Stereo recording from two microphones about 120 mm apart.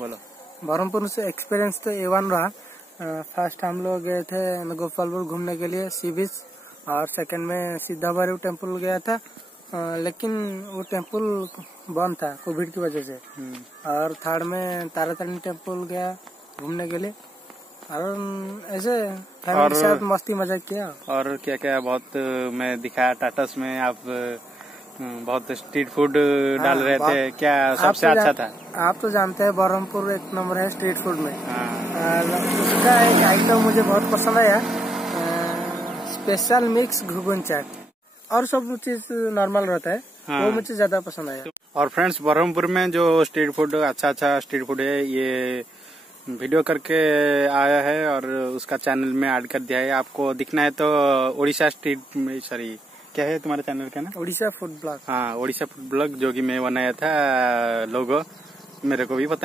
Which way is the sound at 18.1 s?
40° left (ahead or behind).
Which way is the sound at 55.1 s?
15° right (ahead or behind).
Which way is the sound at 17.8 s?
30° left (ahead or behind).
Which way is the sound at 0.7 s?
25° left (ahead or behind).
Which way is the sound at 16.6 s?
35° left (ahead or behind).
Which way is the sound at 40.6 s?
30° left (ahead or behind).